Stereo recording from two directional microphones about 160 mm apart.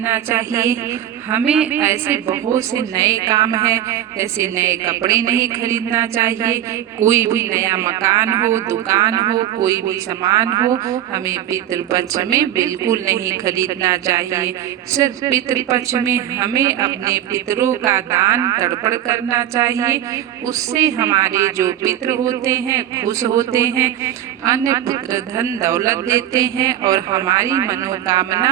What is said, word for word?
चाहिए। हमें ऐसे बहुत से नए काम हैं, जैसे नए कपड़े नहीं खरीदना चाहिए, कोई भी नया मकान हो, दुकान हो, कोई भी सामान हो, हमें पितृपक्ष में बिल्कुल नहीं खरीदना चाहिए। सिर्फ पितृपक्ष में हमें अपने पितरों का दान तर्पण करना चाहिए। उससे हमारे जो पितृ होते हैं खुश होते हैं, अन्य पुत्र धन दौलत देते हैं और हमारी मनोकामना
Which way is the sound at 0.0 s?
15° right (ahead or behind).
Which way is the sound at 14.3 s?
20° right (ahead or behind).